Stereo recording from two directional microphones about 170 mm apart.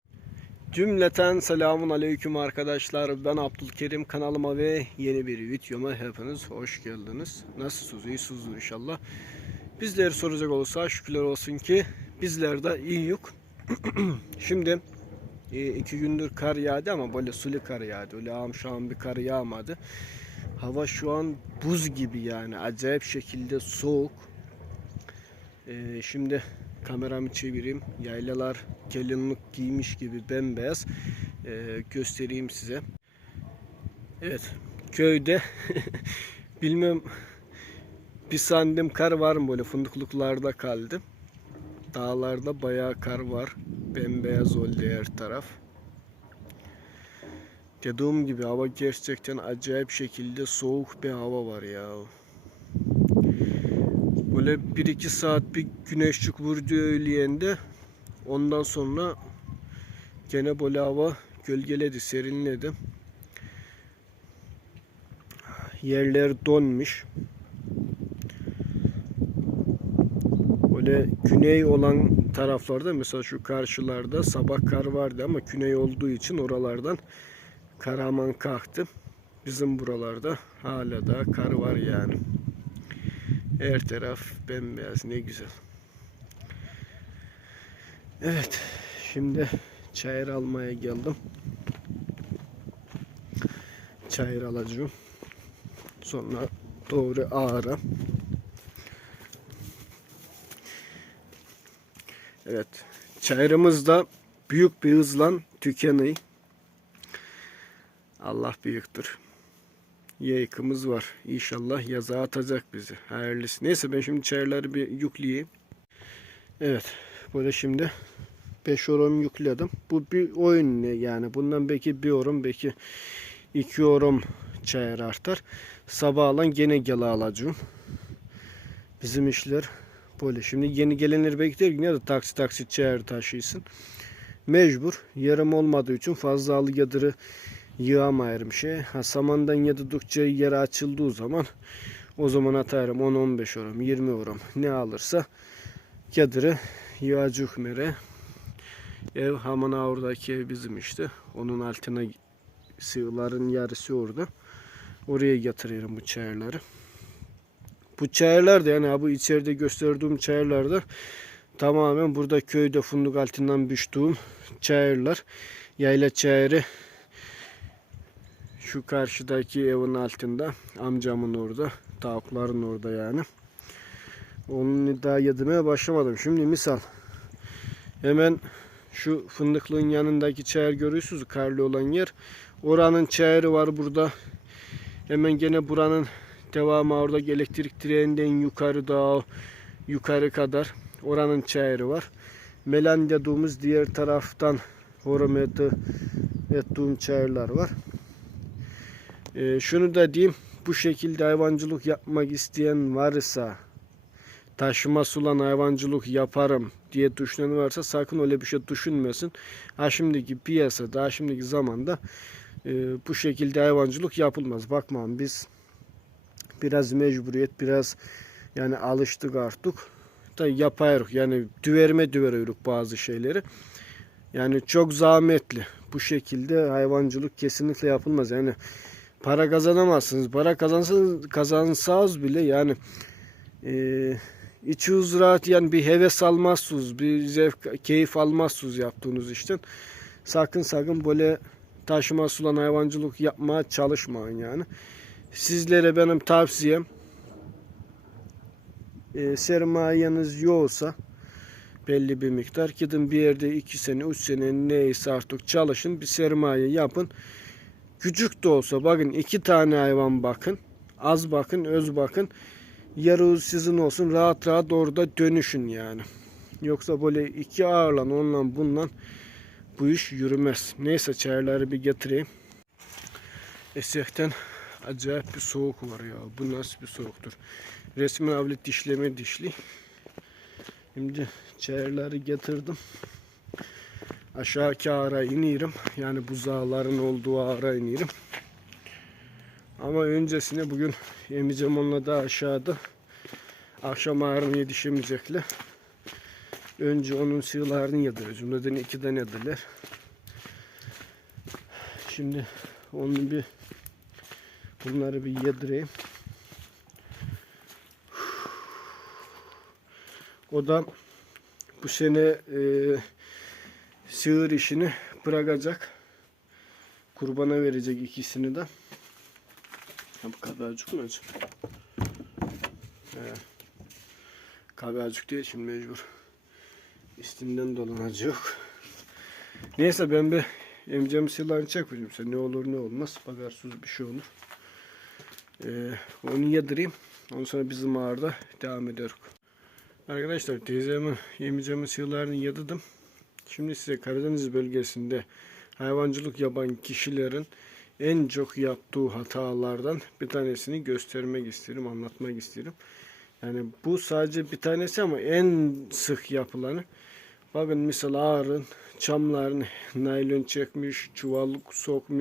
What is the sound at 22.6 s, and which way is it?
Speech, 15° left (ahead or behind).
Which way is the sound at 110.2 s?
15° left (ahead or behind).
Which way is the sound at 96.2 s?
15° left (ahead or behind).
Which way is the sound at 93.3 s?
25° left (ahead or behind).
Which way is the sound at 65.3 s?
15° left (ahead or behind).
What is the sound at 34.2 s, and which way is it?
Speech, 15° left (ahead or behind).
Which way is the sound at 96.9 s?
35° left (ahead or behind).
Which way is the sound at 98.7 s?
15° left (ahead or behind).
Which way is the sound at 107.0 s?
10° left (ahead or behind).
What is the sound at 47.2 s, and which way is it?
Speech, 15° left (ahead or behind).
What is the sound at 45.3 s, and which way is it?
Speech, 20° left (ahead or behind).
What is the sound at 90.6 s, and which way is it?
Speech, 25° left (ahead or behind).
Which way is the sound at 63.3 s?
20° left (ahead or behind).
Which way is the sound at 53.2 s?
15° left (ahead or behind).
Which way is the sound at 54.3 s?
15° left (ahead or behind).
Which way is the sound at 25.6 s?
20° left (ahead or behind).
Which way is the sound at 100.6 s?
25° left (ahead or behind).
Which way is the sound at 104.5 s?
10° left (ahead or behind).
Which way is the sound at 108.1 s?
10° left (ahead or behind).